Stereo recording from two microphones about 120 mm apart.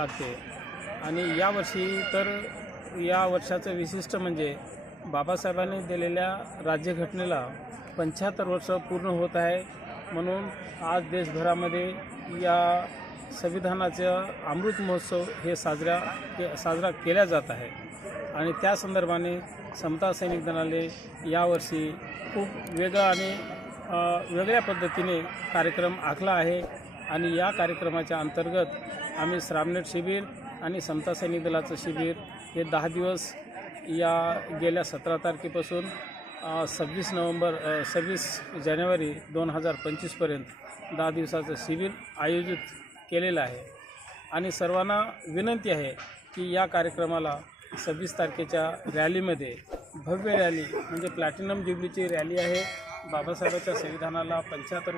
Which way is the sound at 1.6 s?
45° left (ahead or behind).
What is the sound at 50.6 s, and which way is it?
Speech, centre (ahead or behind).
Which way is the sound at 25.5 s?
45° left (ahead or behind).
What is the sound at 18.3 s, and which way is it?
A man's voice, 55° left (ahead or behind).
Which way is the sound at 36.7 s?
45° left (ahead or behind).